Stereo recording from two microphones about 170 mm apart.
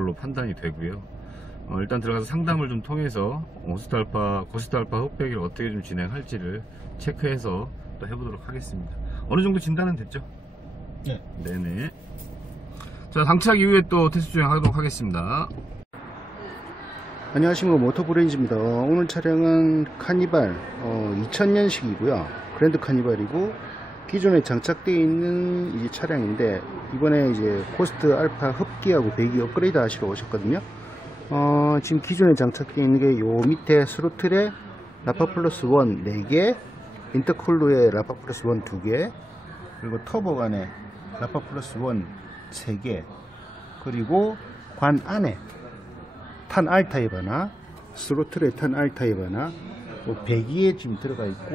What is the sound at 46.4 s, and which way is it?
A man's voice, centre (ahead or behind).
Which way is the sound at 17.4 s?
5° left (ahead or behind).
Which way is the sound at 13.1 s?
15° left (ahead or behind).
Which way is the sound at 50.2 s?
30° left (ahead or behind).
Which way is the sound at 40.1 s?
5° left (ahead or behind).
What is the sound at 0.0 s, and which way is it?
A man's voice, 10° left (ahead or behind).